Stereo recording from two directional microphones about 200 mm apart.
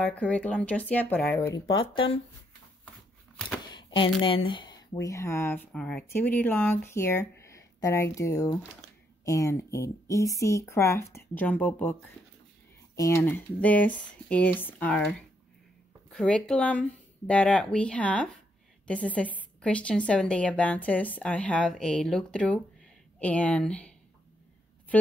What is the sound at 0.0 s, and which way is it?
Speech, 5° left (ahead or behind).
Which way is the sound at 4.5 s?
25° left (ahead or behind).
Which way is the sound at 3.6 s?
25° left (ahead or behind).